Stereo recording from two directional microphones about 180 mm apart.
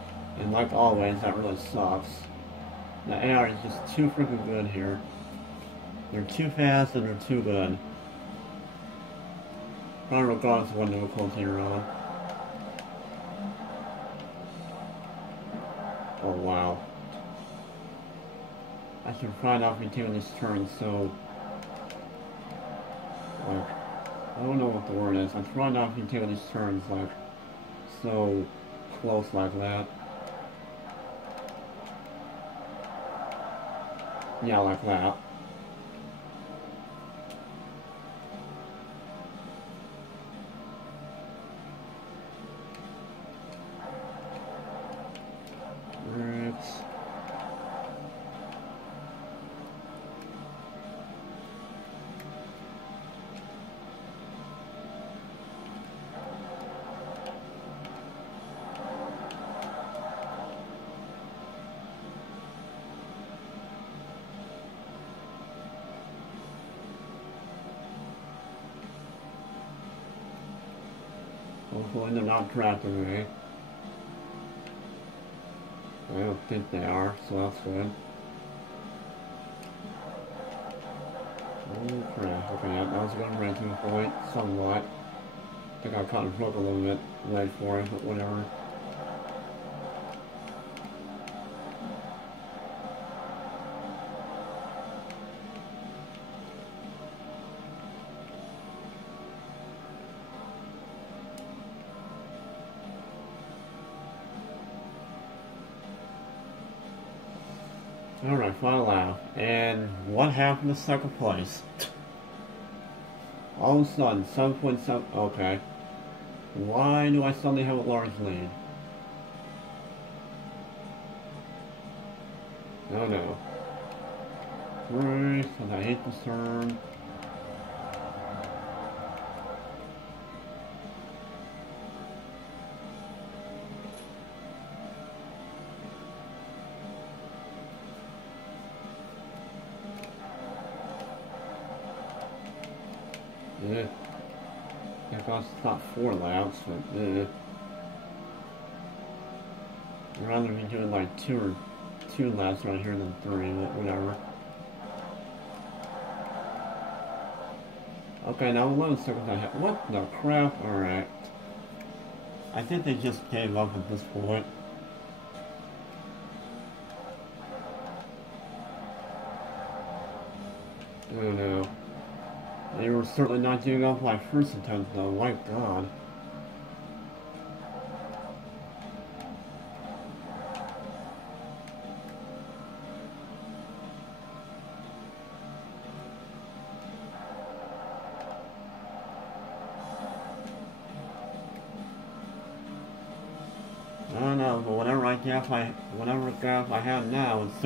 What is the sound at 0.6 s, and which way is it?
Speech, 55° right (ahead or behind).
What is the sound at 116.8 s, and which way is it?
Speech, 55° right (ahead or behind).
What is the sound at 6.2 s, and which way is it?
Speech, 55° right (ahead or behind).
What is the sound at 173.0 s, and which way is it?
Speech, 55° right (ahead or behind).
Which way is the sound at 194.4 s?
50° right (ahead or behind).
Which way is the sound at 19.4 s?
60° right (ahead or behind).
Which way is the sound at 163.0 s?
45° right (ahead or behind).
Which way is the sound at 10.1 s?
55° right (ahead or behind).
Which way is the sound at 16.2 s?
55° right (ahead or behind).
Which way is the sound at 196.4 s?
50° right (ahead or behind).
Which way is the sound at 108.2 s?
55° right (ahead or behind).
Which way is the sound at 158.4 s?
55° right (ahead or behind).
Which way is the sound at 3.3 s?
55° right (ahead or behind).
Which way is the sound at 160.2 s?
55° right (ahead or behind).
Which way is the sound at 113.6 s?
55° right (ahead or behind).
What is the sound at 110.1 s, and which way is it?
Speech, 50° right (ahead or behind).